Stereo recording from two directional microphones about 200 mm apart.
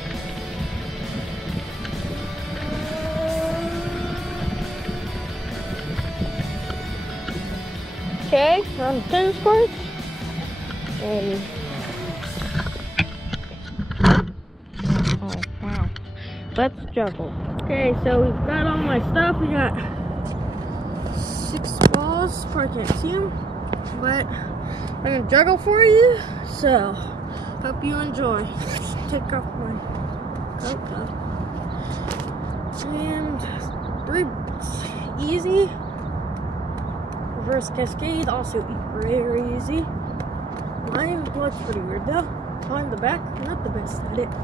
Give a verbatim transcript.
Okay, on the tennis courts. And oh wow. Let's juggle. Okay, so we've got all my stuff. We got six balls. Probably can't see them, but I'm gonna juggle for you. So hope you enjoy. Take off my GoPro. And three easy. Reverse cascade, also very easy. Mine looks pretty weird though. On the back, not the best at it.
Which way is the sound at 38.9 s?
25° right (ahead or behind).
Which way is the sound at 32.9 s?
20° right (ahead or behind).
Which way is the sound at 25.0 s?
20° right (ahead or behind).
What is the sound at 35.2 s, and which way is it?
Speech, 20° right (ahead or behind).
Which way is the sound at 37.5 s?
20° right (ahead or behind).